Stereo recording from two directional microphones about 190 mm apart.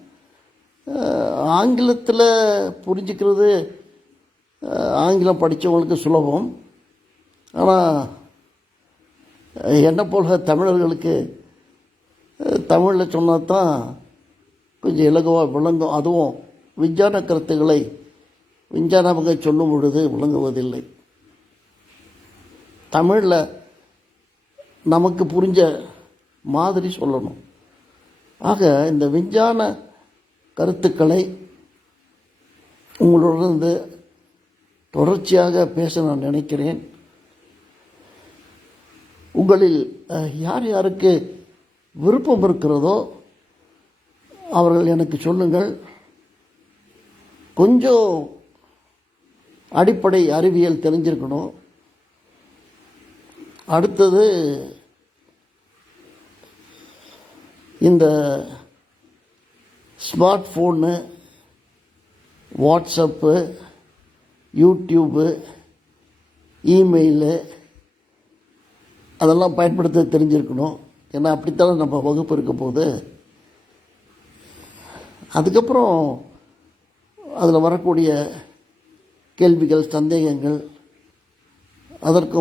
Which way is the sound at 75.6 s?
10° right (ahead or behind).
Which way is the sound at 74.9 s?
5° right (ahead or behind).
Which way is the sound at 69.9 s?
25° right (ahead or behind).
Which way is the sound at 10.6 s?
5° right (ahead or behind).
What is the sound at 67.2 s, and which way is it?
Speech, 25° right (ahead or behind).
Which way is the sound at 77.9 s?
25° right (ahead or behind).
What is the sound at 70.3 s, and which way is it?
A man's voice, 5° right (ahead or behind).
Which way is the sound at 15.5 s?
5° right (ahead or behind).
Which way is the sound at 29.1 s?
5° right (ahead or behind).